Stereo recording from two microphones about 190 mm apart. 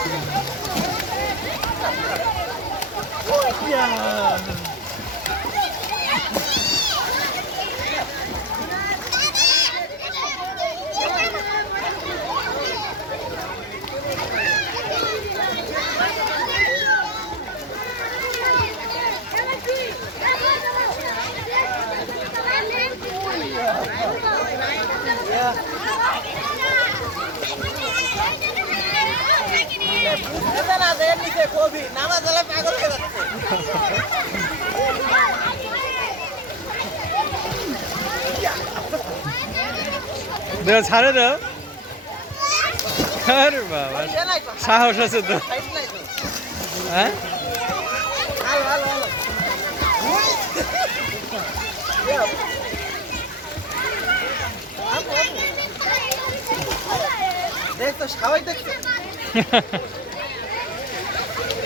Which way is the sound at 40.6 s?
15° right (ahead or behind).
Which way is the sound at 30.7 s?
10° right (ahead or behind).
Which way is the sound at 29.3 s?
55° right (ahead or behind).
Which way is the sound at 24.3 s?
60° left (ahead or behind).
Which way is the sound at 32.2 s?
10° right (ahead or behind).